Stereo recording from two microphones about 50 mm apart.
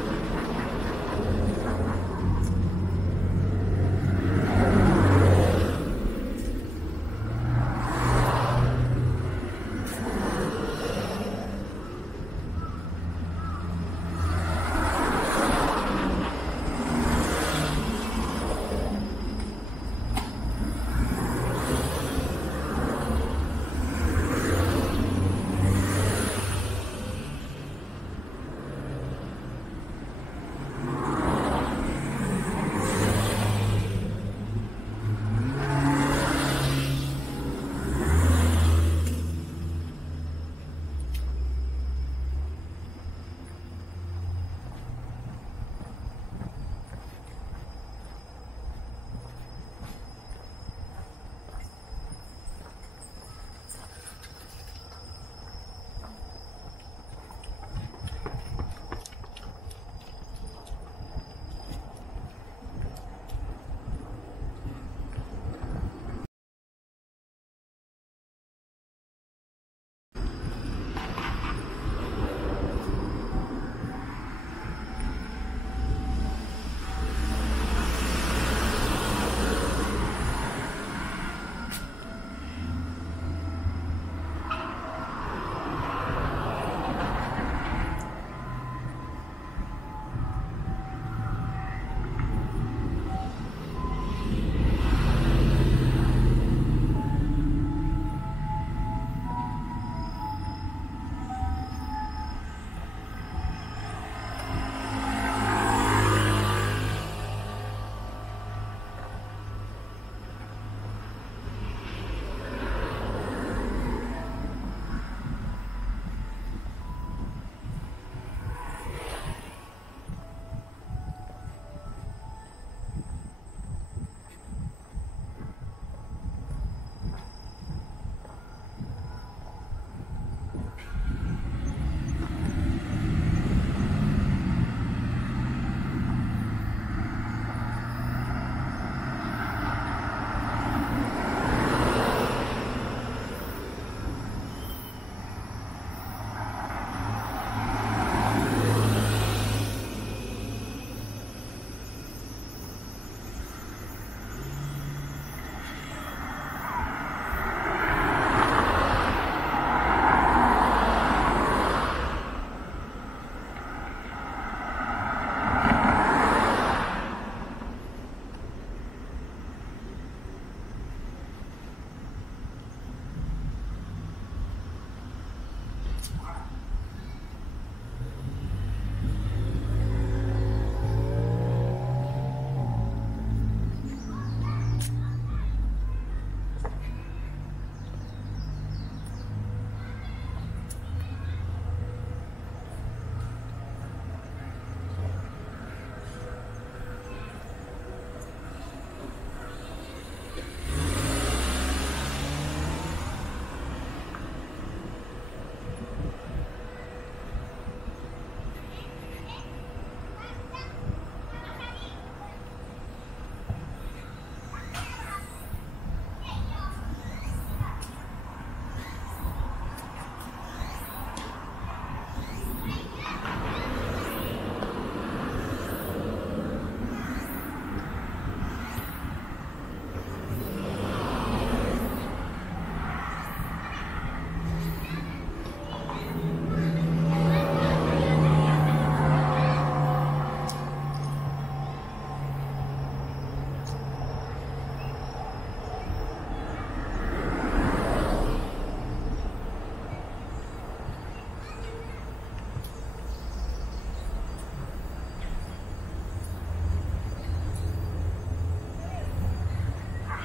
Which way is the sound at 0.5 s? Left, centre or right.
Centre.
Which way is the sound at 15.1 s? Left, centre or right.
Right.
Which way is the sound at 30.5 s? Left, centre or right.
Right.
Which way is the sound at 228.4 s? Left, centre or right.
Centre.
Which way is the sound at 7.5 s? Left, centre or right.
Right.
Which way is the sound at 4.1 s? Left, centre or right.
Centre.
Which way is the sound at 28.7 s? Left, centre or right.
Centre.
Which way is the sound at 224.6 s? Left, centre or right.
Centre.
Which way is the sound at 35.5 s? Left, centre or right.
Right.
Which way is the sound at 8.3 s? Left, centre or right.
Centre.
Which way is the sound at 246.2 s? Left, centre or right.
Centre.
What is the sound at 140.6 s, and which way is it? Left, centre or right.
Vehicle, right.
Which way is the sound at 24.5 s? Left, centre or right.
Right.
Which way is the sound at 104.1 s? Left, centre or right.
Centre.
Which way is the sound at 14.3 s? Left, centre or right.
Centre.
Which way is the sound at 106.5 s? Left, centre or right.
Centre.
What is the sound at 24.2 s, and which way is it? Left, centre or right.
Vehicle, right.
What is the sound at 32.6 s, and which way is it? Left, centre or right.
Vehicle, right.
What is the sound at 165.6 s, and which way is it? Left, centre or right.
Vehicle, right.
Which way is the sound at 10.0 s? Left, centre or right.
Right.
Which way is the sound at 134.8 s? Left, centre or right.
Right.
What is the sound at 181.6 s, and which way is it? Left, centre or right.
Music, right.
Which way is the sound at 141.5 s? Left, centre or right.
Right.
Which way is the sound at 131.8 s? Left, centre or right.
Centre.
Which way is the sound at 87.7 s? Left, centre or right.
Centre.